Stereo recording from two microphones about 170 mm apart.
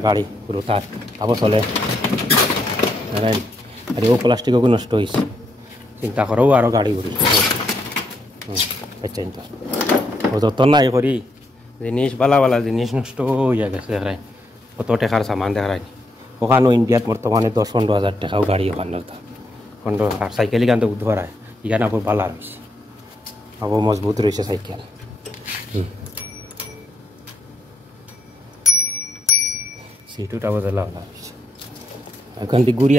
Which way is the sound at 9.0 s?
20° right (ahead or behind).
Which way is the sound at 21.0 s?
15° right (ahead or behind).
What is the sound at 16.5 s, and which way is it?
A man's voice, 20° right (ahead or behind).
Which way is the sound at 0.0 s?
25° right (ahead or behind).